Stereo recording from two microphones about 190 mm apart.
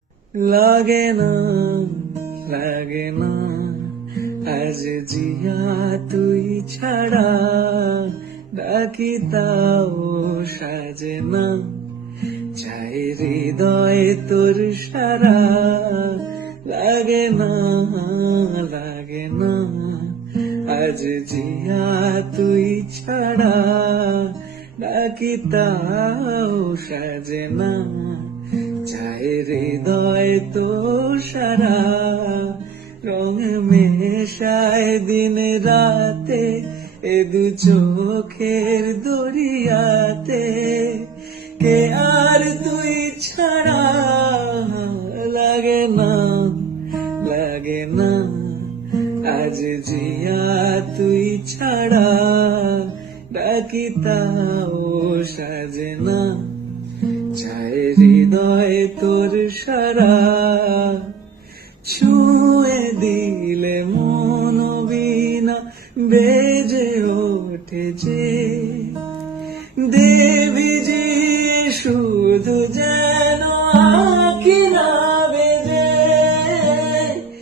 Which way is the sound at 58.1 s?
55° right (ahead or behind).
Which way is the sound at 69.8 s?
55° right (ahead or behind).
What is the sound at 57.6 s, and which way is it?
Music, 55° right (ahead or behind).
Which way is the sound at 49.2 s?
50° right (ahead or behind).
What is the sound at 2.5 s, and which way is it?
Music, 55° right (ahead or behind).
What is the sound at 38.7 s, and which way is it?
Music, 55° right (ahead or behind).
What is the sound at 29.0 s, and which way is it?
Mantra, 55° right (ahead or behind).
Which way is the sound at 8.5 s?
55° right (ahead or behind).